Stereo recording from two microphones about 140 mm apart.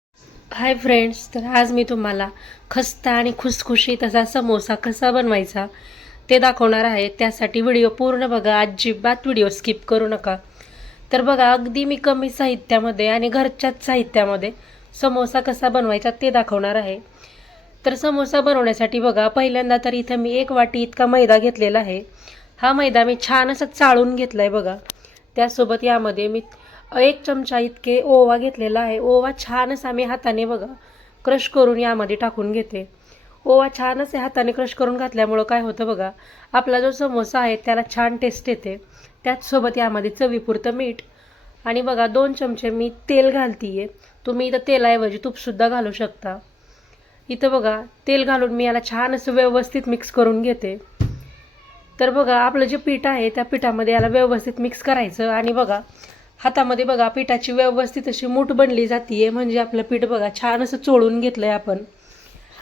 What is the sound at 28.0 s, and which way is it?
A woman's voice, 10° left (ahead or behind).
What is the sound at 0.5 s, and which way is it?
A woman's voice, 10° left (ahead or behind).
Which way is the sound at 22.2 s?
Centre (ahead or behind).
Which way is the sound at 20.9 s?
10° left (ahead or behind).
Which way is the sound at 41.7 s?
5° left (ahead or behind).